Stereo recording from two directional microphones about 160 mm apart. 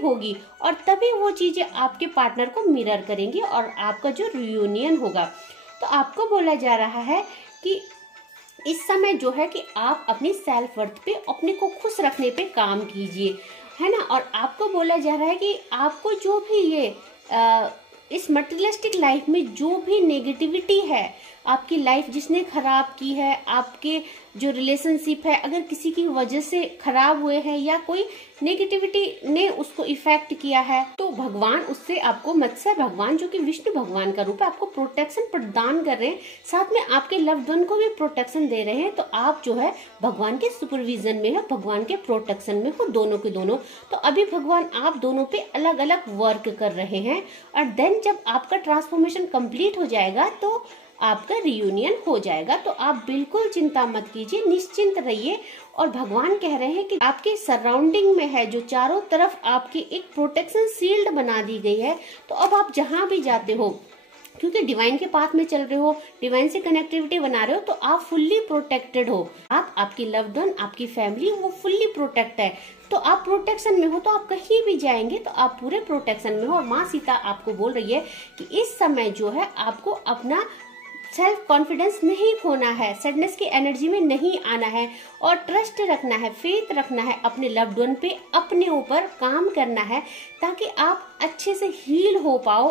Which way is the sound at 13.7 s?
40° right (ahead or behind).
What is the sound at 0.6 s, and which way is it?
A woman's voice, 45° right (ahead or behind).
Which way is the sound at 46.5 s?
45° right (ahead or behind).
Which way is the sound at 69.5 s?
45° right (ahead or behind).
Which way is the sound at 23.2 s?
45° right (ahead or behind).